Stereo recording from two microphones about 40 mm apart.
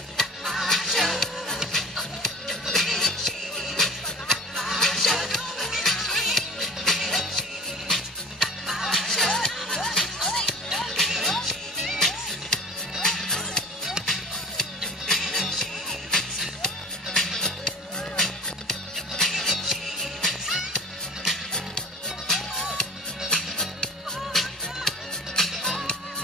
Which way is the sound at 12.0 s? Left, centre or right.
Centre.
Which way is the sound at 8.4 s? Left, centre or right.
Centre.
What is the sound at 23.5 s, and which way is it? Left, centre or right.
Music, centre.